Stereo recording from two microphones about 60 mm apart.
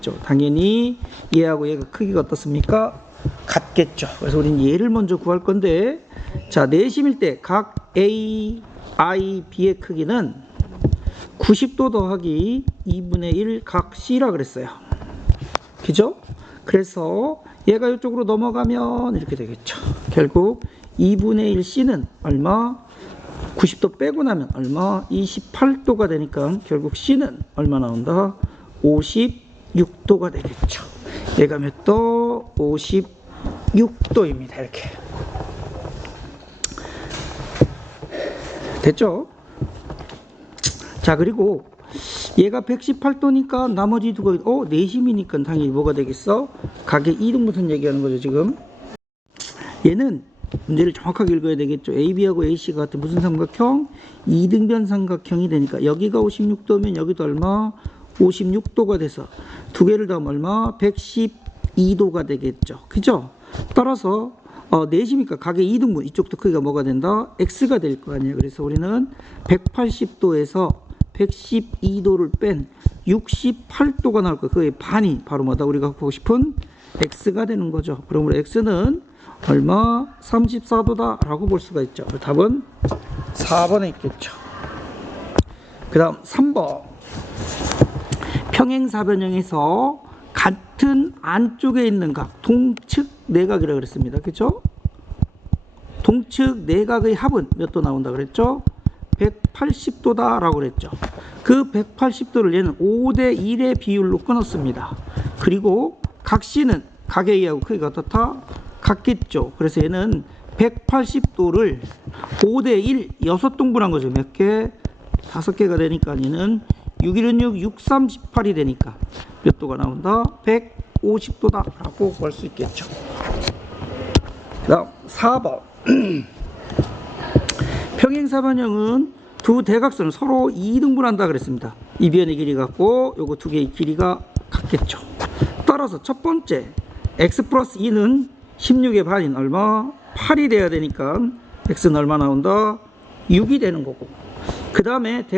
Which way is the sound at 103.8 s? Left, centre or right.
Centre.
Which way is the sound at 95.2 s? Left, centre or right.
Right.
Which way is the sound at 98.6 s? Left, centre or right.
Right.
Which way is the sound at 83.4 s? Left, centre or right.
Centre.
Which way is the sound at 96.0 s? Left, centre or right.
Centre.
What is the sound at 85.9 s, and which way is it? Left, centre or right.
Speech, centre.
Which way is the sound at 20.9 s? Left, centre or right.
Centre.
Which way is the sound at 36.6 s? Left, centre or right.
Centre.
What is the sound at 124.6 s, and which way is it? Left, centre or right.
Speech, centre.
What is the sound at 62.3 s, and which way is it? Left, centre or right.
Speech, centre.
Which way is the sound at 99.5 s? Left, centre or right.
Centre.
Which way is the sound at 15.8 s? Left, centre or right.
Centre.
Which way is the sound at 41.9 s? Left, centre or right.
Centre.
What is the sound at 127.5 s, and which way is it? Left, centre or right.
A man's voice, centre.